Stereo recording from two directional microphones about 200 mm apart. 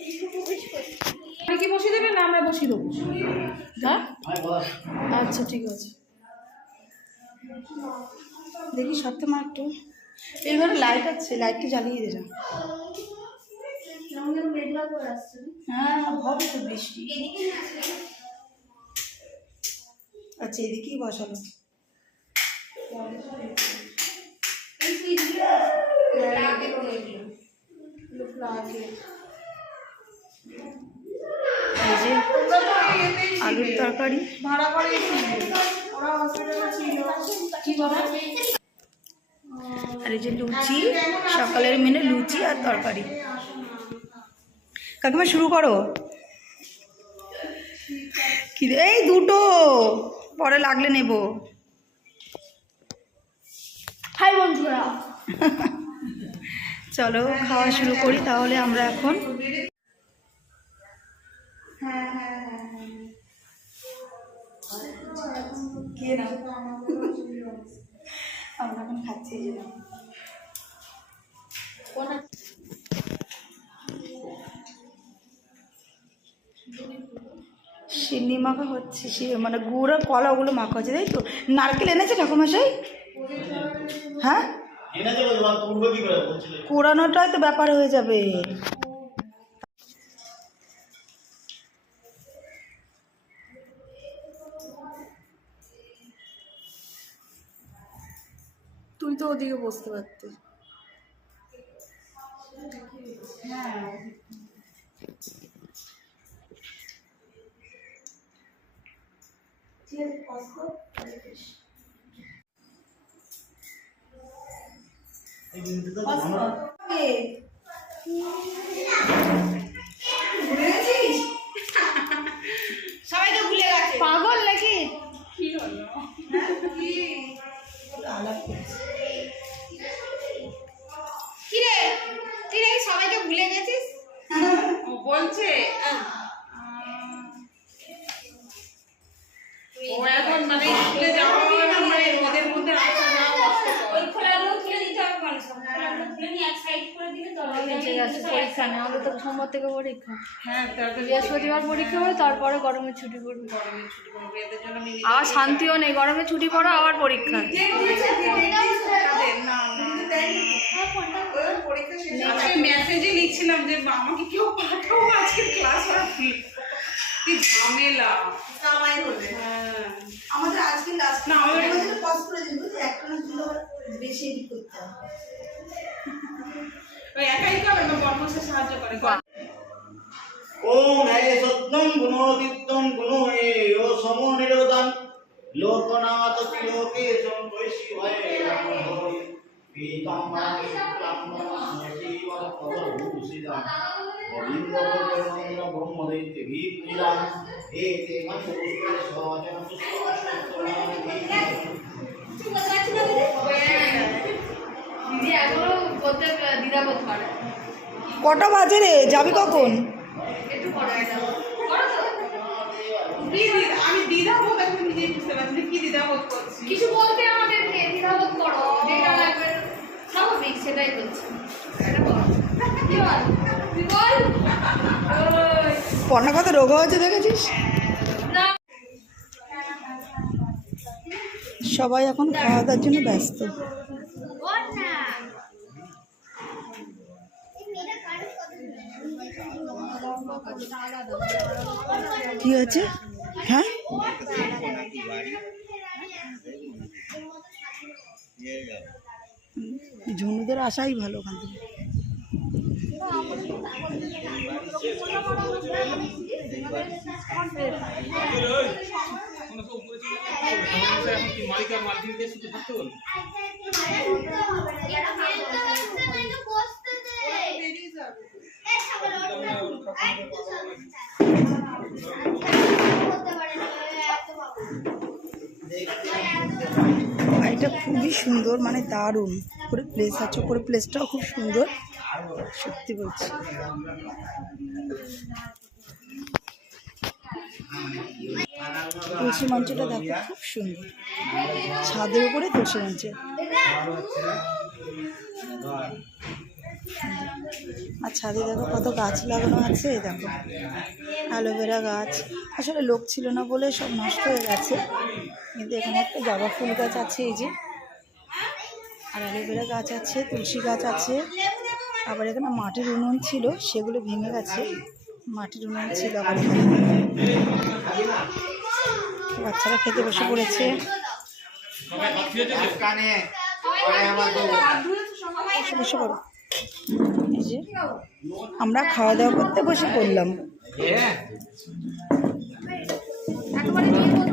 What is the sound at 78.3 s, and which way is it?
A woman's voice, 5° right (ahead or behind).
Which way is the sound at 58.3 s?
5° left (ahead or behind).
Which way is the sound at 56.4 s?
Centre (ahead or behind).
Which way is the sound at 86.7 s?
Centre (ahead or behind).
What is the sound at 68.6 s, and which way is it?
A woman's voice, 15° right (ahead or behind).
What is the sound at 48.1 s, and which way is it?
A woman's voice, 15° right (ahead or behind).